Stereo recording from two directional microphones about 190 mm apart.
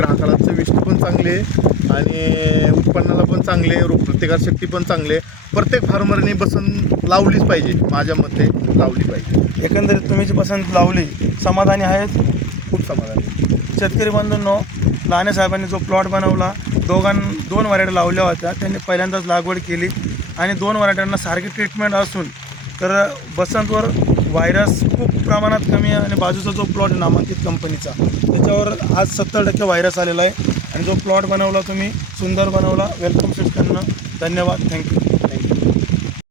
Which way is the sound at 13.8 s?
15° left (ahead or behind).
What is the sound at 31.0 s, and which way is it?
Speech, 55° right (ahead or behind).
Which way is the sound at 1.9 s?
20° right (ahead or behind).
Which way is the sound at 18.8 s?
5° left (ahead or behind).